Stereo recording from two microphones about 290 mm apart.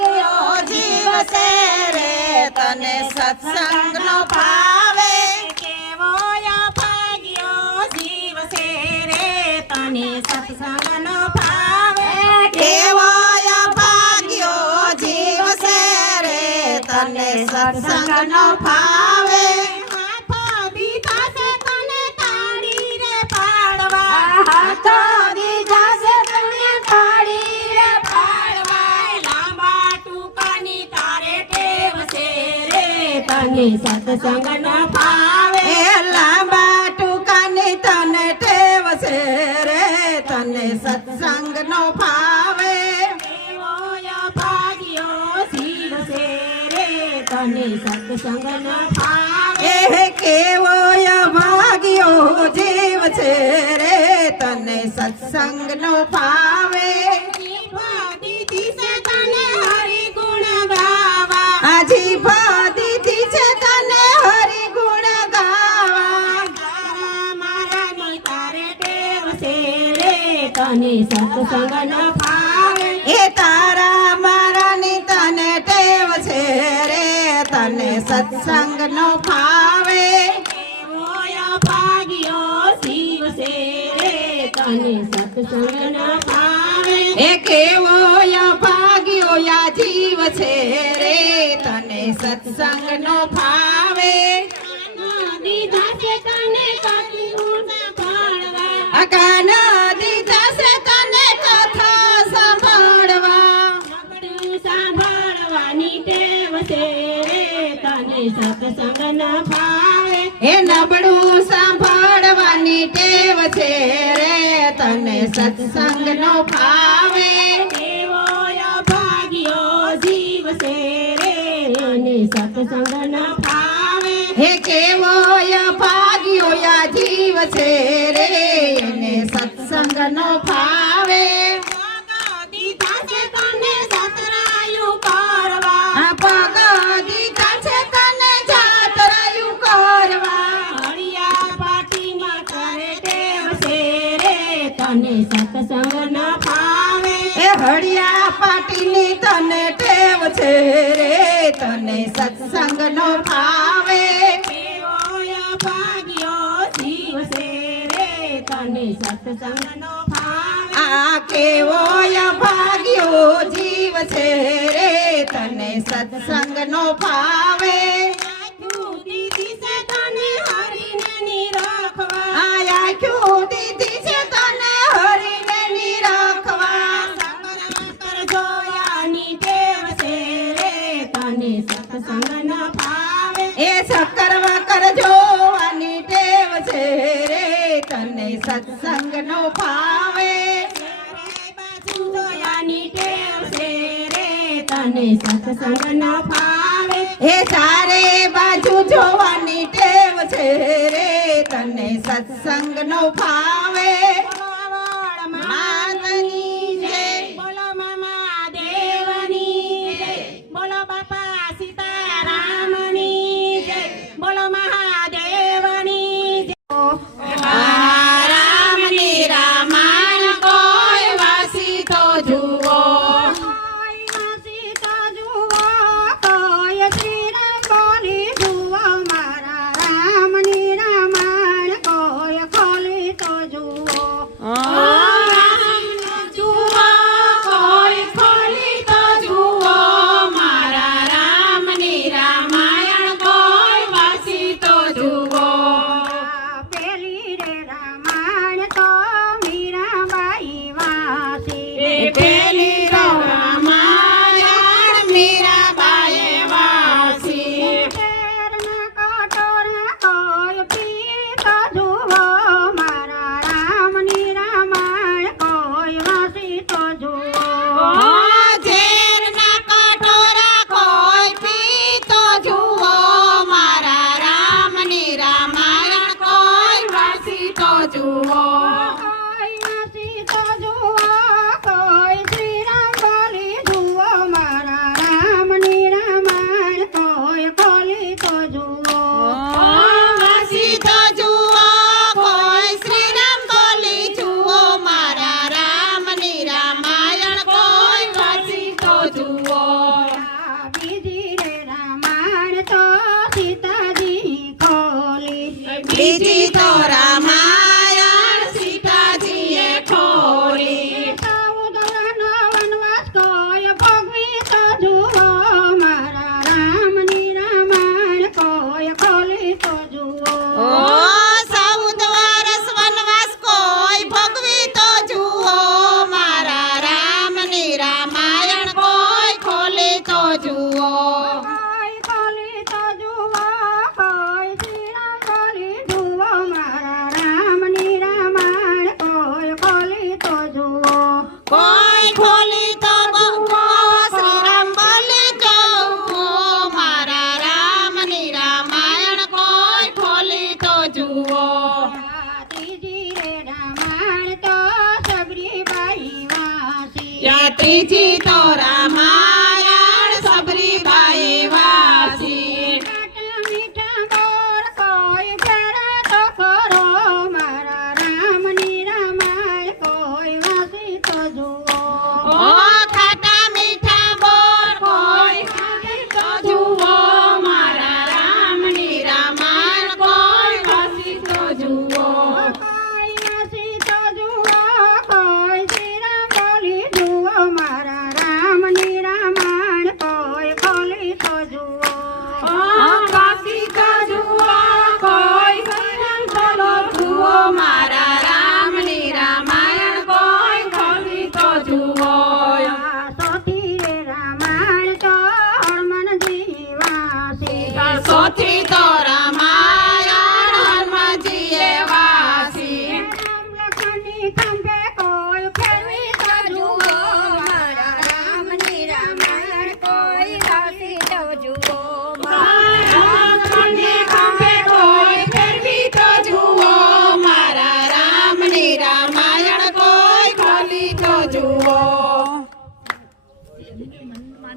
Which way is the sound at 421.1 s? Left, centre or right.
Right.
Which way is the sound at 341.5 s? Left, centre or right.
Left.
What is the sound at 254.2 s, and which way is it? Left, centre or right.
Child singing, left.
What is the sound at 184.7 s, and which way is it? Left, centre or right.
Singing, centre.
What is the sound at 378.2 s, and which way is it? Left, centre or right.
Singing, centre.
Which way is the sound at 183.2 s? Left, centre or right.
Centre.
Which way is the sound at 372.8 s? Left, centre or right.
Centre.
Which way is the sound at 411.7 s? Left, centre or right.
Centre.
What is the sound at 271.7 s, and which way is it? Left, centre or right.
Music, centre.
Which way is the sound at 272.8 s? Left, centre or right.
Left.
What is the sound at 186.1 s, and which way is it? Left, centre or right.
Female singing, centre.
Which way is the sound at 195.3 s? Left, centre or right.
Centre.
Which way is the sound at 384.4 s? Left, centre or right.
Centre.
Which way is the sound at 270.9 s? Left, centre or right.
Left.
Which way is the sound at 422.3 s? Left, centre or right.
Right.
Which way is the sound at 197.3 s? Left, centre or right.
Centre.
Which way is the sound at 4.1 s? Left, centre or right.
Centre.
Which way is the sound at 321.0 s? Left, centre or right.
Centre.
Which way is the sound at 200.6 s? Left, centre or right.
Centre.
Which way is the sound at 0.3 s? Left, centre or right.
Centre.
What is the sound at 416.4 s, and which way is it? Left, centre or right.
Singing, right.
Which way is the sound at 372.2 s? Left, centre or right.
Centre.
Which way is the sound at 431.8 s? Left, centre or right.
Right.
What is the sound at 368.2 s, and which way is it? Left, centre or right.
Singing, centre.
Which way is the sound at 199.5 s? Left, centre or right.
Centre.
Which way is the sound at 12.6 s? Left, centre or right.
Centre.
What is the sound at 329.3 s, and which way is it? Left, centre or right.
Music, centre.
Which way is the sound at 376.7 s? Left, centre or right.
Centre.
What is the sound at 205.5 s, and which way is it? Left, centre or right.
Music, centre.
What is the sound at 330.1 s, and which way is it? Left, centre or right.
Music, centre.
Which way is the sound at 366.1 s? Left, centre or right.
Centre.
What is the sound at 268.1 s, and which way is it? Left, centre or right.
Crowd, left.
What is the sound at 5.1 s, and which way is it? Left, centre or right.
Child singing, centre.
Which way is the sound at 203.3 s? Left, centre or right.
Centre.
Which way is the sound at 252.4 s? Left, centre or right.
Left.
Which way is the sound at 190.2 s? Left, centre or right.
Centre.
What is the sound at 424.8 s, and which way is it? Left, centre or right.
Singing, right.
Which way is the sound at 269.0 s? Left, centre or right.
Left.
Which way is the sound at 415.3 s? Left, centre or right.
Right.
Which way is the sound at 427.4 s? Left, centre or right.
Right.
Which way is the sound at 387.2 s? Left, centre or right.
Centre.